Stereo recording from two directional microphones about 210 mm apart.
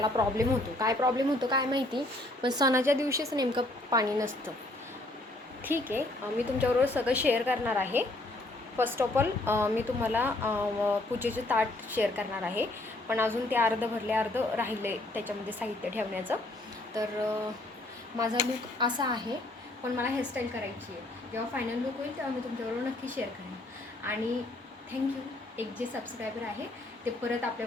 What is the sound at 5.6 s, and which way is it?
A woman's voice, 10° right (ahead or behind).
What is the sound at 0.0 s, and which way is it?
A woman's voice, 15° right (ahead or behind).